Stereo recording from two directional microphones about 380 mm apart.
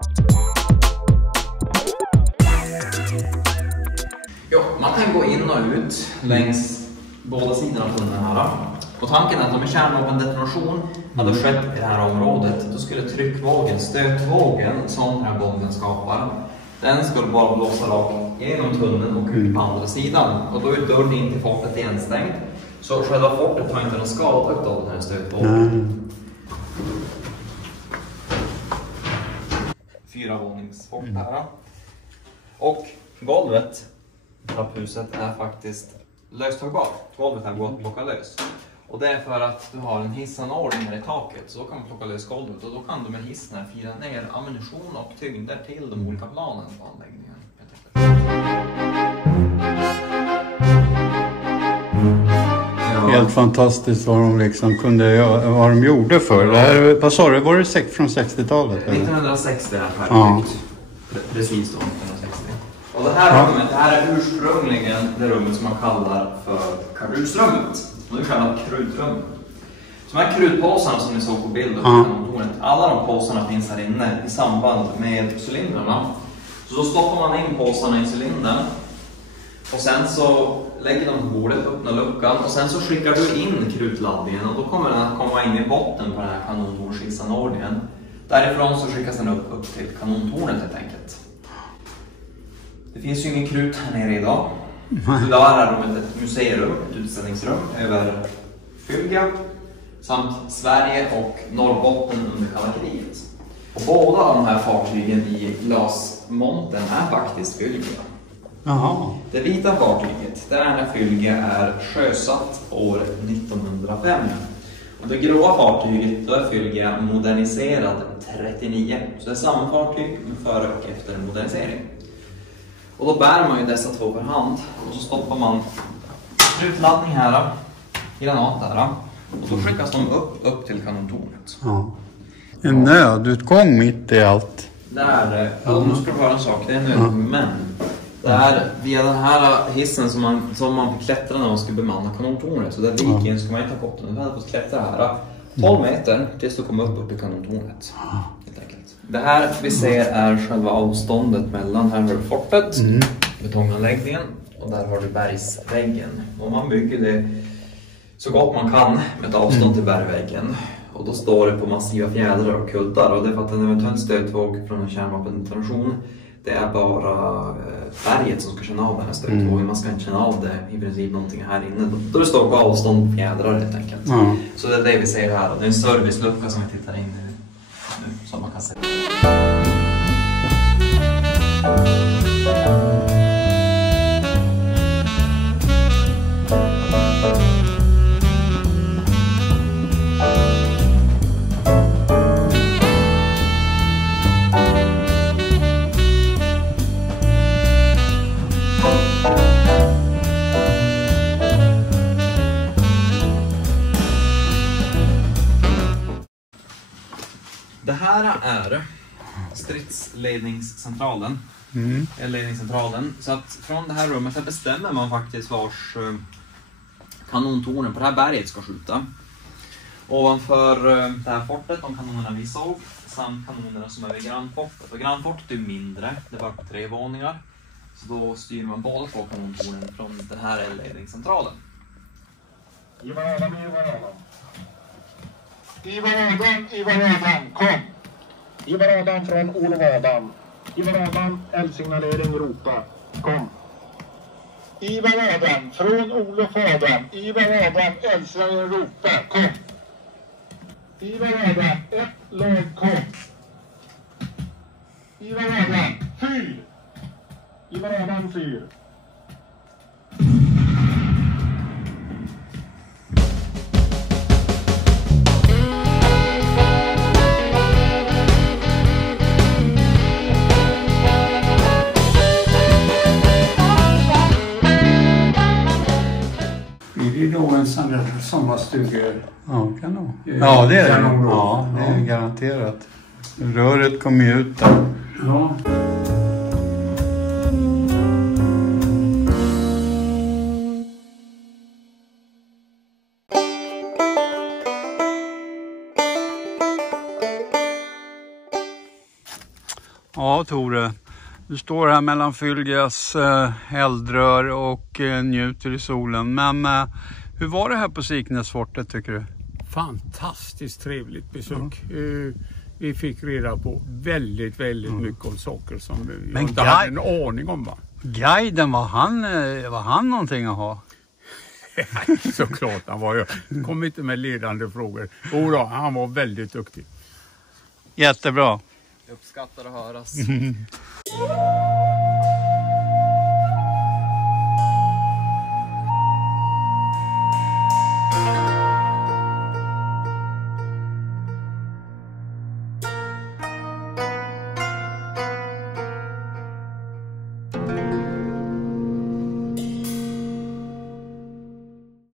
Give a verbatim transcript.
Jo, man kan gå in och ut längs båda sidorna av tunneln här. Och tanken är att om en kärnvapendetonation hade skett i det här området, då skulle tryckvågen, stötvågen som den här bomben skapar, den skulle bara blåsa rakt genom tunneln och ut på andra sidan. Och då är dörren in till fortet igenstängt. Så själva fortet tar inte någon skada av den här stötvågen. Mm. Fyra våningsfort här. Mm. Och golvet, trapphuset, är faktiskt löstagbart. Golvet här går att plocka lös. Och det är för att du har en hissanordning här i taket, så då kan man plocka lös golvet och då kan du med hissen här fira ner ammunition och tyngder till de olika planen på anläggningen. Ja. Helt fantastiskt vad de liksom kunde göra, vad de gjorde för. Ja. Det här, vad sa du, var det sex, från sextiotalet? nittonhundrasextio är färdigt. Ja. Precis då, nittonhundrasextio. Och det här, ja. rummet, det här är ursprungligen det rummet som man kallar för kardusrummet. Nu kallar det krutrum. Så de här krutpåsarna som ni såg på bilden, ja. alla de påsarna finns här inne i samband med cylindrarna. Så då stoppar man in påsarna i cylindern. Och sen så lägger de på bordet, öppnar luckan och sen så skickar du in krutladdningen och då kommer den att komma in i botten på den här kanontornskissanordningen. Därifrån så skickas den upp, upp till kanontornet helt enkelt. Det finns ju ingen krut här nere idag. Så idag är rummet ett museerum, ett utställningsrum över Fylja samt Sverige och Norrbotten under kalla kriget. Och båda de här fartygen i glasmonten är faktiskt Fylja. Jaha. Det vita fartyget, där är när Fylja är sjösatt år nittonhundrafem. Och det gråa fartyget, då är Fylja moderniserad trettionio. Så det är samma fartyg men före och efter en modernisering. Och då bär man ju dessa två per hand och så stoppar man krutladdning här, granat där och då skickas de upp, upp till kanontornet. Ja. En nödutgång mitt i allt. Där, ja, nu ska du höra en sak, det är nu, ja. men det är via den här hissen som man, som man fick klättra när man skulle bemanna kanontornet. Så där viken ska man inte ha fått den, vi hade fått klättra här tolv meter tills du kommer upp, upp i kanontornet. Helt enkelt. Det här vi ser är själva avståndet mellan, här har du fortet, mm. betonganläggningen och där har du bergsväggen. Och man bygger det så gott man kan med ett avstånd mm. till bergväggen. Och då står det på massiva fjädrar och kultar och det är för att en eventuell stötvåg från en kärnvapendetonation, det är bara berget som ska känna av den här stötvågen. Mm. Man ska inte känna av det i princip någonting här inne. Då det står på avstånd på fjädrar helt enkelt. Mm. Så det är det vi ser här. Det är en servicelucka som vi tittar in i. Só uma caçada. Det här är stridsledningscentralen. Mm. Ledningscentralen. Så att från det här rummet här bestämmer man faktiskt vars kanontornen på det här berget ska skjuta. Ovanför det här fortet, de kanonerna vi såg, samt kanonerna som är vid grannfortet. Och grannfortet är mindre, det är bara på tre våningar. Så då styr man båda på kanontornen från den här ledningscentralen. Ivan Adam, Ivan Adam. Ivan Adam, Ivan Adam, kom! Ivan Adam från Olof Adam. Ivan Adam, eldsignalering, ropa, kom! Ivan Adam från Olof Adam. Ivan Adam, eldsignalering, ropa, kom! Ivan Adam, ett lag, kom! Ivan Adam, fyr! Ivan Adam, fyr! Det är nog en sån där sommarstugor. Ja, kan nog. Ja, det är det. Ja, det är garanterat. Röret kommer ju ut där. Ja. Ja, Tore. Du står här mellan Fylgas eh, eldrör och eh, njuter i solen. Men eh, hur var det här på Siknäsfortet tycker du? Fantastiskt trevligt besök. Mm. Eh, vi fick reda på väldigt, väldigt mm. mycket om saker som vi Men inte hade en aning om. Va? Guiden, var han, var han någonting att ha? Såklart han var. Jag kom inte med ledande frågor. Jo då, han var väldigt duktig. Jättebra. Jag uppskattar att höras. Mm.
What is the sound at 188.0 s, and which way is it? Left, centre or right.
Saxophone, centre.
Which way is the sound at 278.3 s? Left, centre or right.
Left.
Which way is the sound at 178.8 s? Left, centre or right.
Centre.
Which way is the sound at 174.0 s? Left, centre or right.
Centre.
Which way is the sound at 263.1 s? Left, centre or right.
Centre.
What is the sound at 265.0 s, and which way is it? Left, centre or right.
Music, centre.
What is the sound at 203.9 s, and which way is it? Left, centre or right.
Music, centre.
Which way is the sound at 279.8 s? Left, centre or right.
Centre.